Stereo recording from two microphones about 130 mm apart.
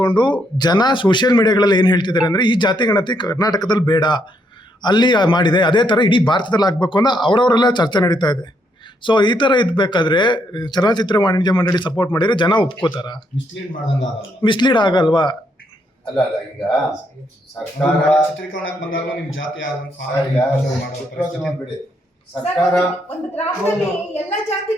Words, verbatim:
ಕೊಂಡು ಜನ ಸೋಷಿಯಲ್ ಮೀಡಿಯಾಗಳಲ್ಲಿ ಏನು ಹೇಳ್ತಿದ್ದಾರೆ ಅಂದರೆ ಈ ಜಾತಿ ಗಣತಿ ಕರ್ನಾಟಕದಲ್ಲಿ ಬೇಡ, ಅಲ್ಲಿ ಮಾಡಿದೆ, ಅದೇ ಥರ ಇಡೀ ಭಾರತದಲ್ಲಿ ಆಗಬೇಕು ಅಂತ ಅವರವರೆಲ್ಲ ಚರ್ಚೆ ನಡೀತಾ ಇದೆ. ಸೊ ಈ ಥರ ಇದ್ಬೇಕಾದ್ರೆ ಚಲನಚಿತ್ರ ವಾಣಿಜ್ಯ ಮಂಡಳಿ ಸಪೋರ್ಟ್ ಮಾಡಿದರೆ ಜನ ಒಪ್ಕೋತಾರ? ಮಿಸ್ಲೀಡ್ ಮಿಸ್ಲೀಡ್ ಆಗಲ್ವಾ? ಅಲ್ಲ ಅಲ್ಲ ಈಗ ಸರ್ಕಾರ ಚಿತ್ರೀಕರಣಕ್ಕೆ ಬಂದಾಗ ನಿಮ್ಮ ಜಾತಿ ಯಾರು ಬಿಡಿ ಸರ್ಕಾರ ಒಂದು ಗ್ರಾಮದಲ್ಲಿ ಎಲ್ಲ ಜಾತಿ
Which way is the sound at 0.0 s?
40° left (ahead or behind).